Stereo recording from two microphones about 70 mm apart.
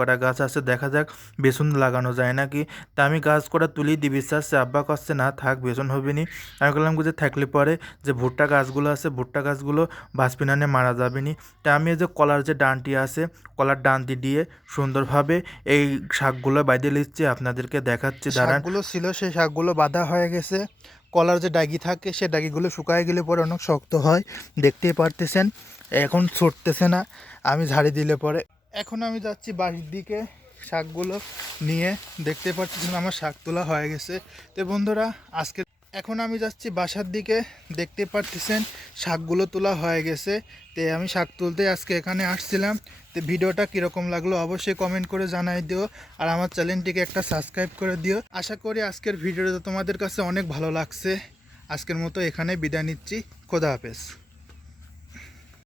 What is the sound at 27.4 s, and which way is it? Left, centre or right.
A man's voice, left.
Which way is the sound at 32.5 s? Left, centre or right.
Centre.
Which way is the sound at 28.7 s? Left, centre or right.
Centre.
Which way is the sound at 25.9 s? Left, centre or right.
Left.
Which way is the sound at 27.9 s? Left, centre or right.
Centre.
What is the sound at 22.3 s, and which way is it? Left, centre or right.
A man's voice, left.